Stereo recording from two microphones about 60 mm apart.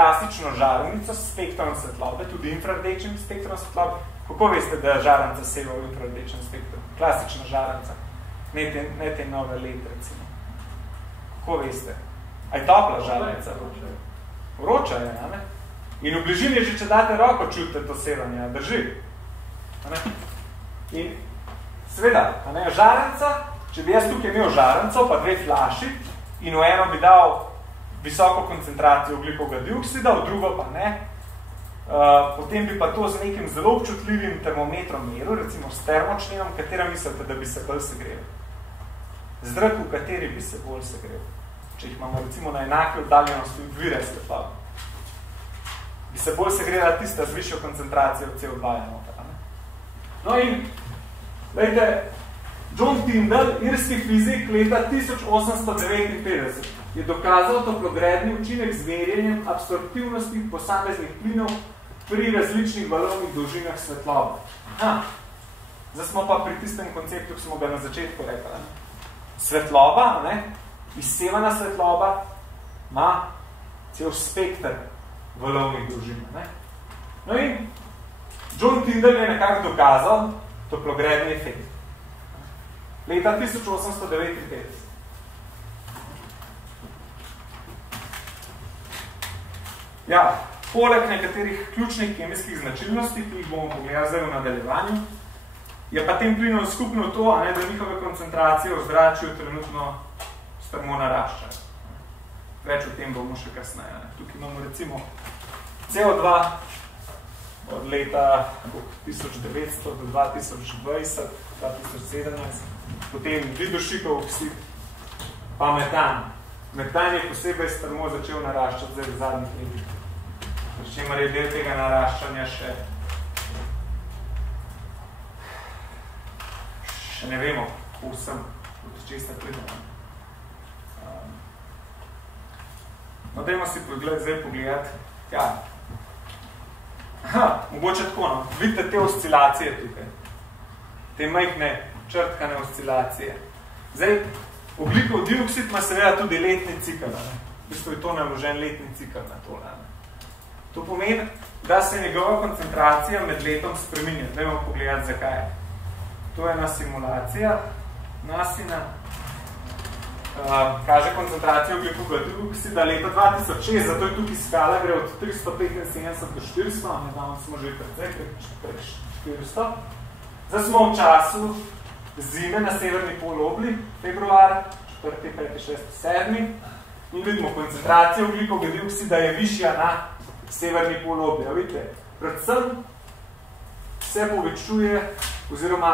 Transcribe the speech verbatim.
klasično žarnico s spektrom svetlobe, tudi infrardečnim spektrom svetlobe. Kako veste, da žarnica seva v infrardečnem spektru? Klasična žarnica. Ne te, ne te nove let, recimo. Kako veste? A je topla žarnica? Vroča je, ne? In v bližini že, če date roko, čutite to sevanje, drži. In seveda, ne, žarnica, če bi jaz tukaj imel žarnico, pa dve flaši, in v eno bi dal visoko koncentracijo ogljikovega dioksida, v drugo pa ne, uh, potem bi pa to z nekim zelo občutljivim termometrom meril, recimo s termočlenom, katera mislite, da bi se bolj segrel. Zrak, v kateri bi se bolj segrel. Če jih imamo recimo na enake oddaljenosti od vire svetlobe. Bi se bolj segrela tista z višjo koncentracijo C O dva noter. No in, lejte, John Tyndall, irski fizik, leta tisoč osemsto devetinpetdeset je dokazal toplogredni učinek z merjenjem absorptivnosti posameznih plinov pri različnih valovnih dolžinah svetlobe. Aha. Zdaj smo pa pri tistem konceptu, ki smo ga na začetku rekli. Ne? Svetloba, ne? Izsevana svetloba, ima cel spekter valovnih dolžin. Ne? No in John Tyndall je nekako dokazal toplogredni efekt. Leta tisoč osemsto devetinpetdeset. Ja, poleg nekaterih ključnih kemijskih značilnosti, ki jih bomo pogledali v nadaljevanju, je pa tem plinom skupno to, a ne, da njihove koncentracije v zračju trenutno strmo naraščajo. Več o tem bomo še kasneje. Ne. Tukaj imamo recimo C O dva od leta tisoč devetsto do dva tisoč dvajset, dva tisoč sedemnajst, potem didušikov oksid, pa metan. Metan je posebej strmo začel naraščati zdaj v zadnjih letih. S čimer je del tega naraščanja še še ne vemo, vsem, od česta plinova. Um, no, dajmo si pogled, zdaj pogledati. Ja. Aha, mogoče tako, no. Vidite te oscilacije tukaj. Te majhne črtkane oscilacije. Zdaj, ogljikov dioksid ima seveda tudi letni cikl. V bistvu je to naložen letni cikl na to. Ne? To pomeni, da se njegova koncentracija med letom spreminja. Dajmo pogledati, zakaj. To je ena simulacija. Nasina uh, kaže koncentracijo ogljikovega dioksida leta dva tisoč šest, zato je tukaj skala gre od tristo petinsedemdeset do štiristo, ne znam, smo že precej prek štiristo. Zdaj smo v času zime na severni polobli, februar, četrti, peti, šesti, sedmi, in vidimo, koncentracija ogljikovega dioksida je višja na severni polobli. Ja, vidite, predvsem se povečuje, oziroma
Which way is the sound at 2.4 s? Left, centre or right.
Centre.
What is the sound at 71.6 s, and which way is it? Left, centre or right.
Speech, right.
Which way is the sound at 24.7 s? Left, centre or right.
Centre.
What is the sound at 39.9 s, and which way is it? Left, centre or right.
Speech, right.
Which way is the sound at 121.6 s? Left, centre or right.
Centre.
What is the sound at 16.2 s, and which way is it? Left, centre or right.
A man's voice, centre.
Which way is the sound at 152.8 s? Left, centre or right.
Centre.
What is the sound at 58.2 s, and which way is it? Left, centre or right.
A man's voice, centre.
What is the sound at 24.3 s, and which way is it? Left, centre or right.
Speech, centre.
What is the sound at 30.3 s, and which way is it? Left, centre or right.
Speech, centre.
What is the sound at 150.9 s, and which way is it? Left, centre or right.
Speech, centre.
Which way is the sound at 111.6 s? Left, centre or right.
Right.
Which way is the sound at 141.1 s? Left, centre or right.
Centre.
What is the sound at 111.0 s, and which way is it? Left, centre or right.
Speech, centre.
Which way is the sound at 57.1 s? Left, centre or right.
Centre.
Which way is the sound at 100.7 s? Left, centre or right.
Centre.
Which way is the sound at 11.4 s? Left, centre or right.
Centre.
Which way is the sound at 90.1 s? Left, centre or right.
Centre.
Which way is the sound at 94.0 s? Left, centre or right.
Centre.